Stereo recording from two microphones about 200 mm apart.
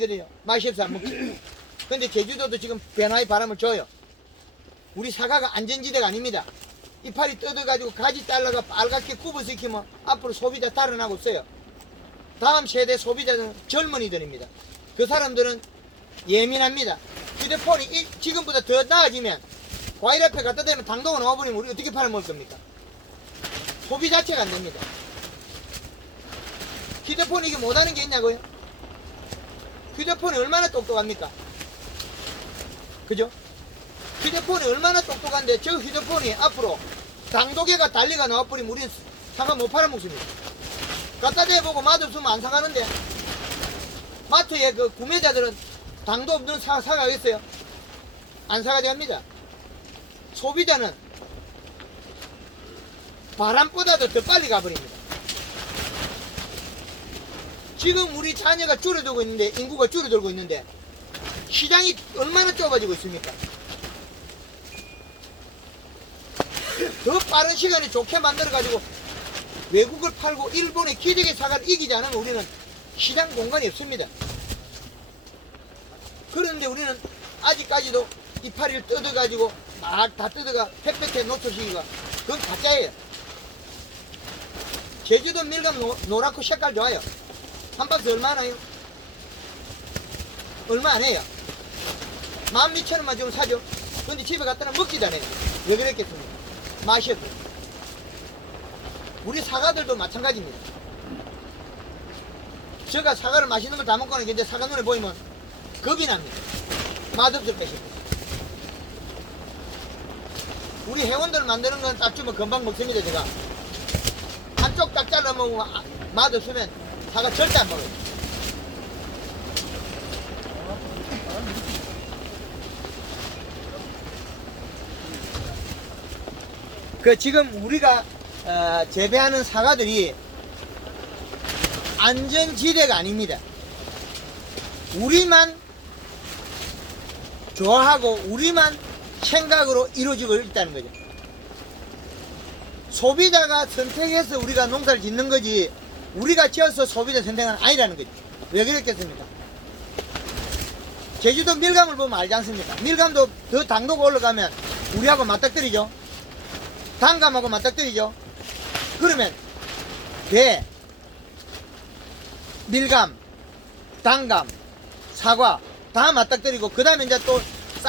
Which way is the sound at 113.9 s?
50° right (ahead or behind).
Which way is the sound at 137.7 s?
20° right (ahead or behind).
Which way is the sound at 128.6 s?
20° right (ahead or behind).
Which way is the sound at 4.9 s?
25° left (ahead or behind).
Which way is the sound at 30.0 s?
20° left (ahead or behind).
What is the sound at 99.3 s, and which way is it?
Speech, 25° left (ahead or behind).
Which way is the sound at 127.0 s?
60° right (ahead or behind).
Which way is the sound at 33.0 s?
25° left (ahead or behind).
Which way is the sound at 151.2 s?
20° right (ahead or behind).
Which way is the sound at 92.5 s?
25° left (ahead or behind).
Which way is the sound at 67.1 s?
25° left (ahead or behind).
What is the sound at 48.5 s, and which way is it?
A man's voice, 25° left (ahead or behind).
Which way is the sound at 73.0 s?
25° left (ahead or behind).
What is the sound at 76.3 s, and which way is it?
Speech, 25° left (ahead or behind).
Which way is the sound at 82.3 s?
25° left (ahead or behind).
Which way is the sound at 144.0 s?
20° right (ahead or behind).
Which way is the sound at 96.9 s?
25° left (ahead or behind).